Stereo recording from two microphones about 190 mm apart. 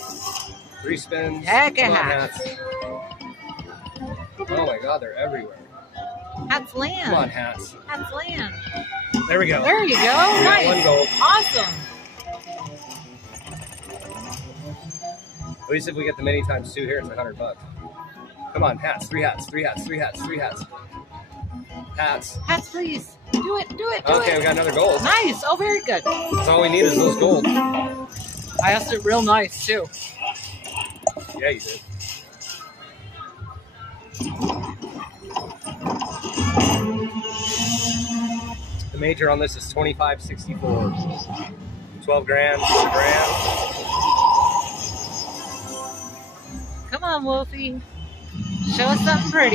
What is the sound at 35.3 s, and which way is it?
Tick-tock, 10° left (ahead or behind).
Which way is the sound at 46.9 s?
15° right (ahead or behind).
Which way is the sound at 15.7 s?
70° left (ahead or behind).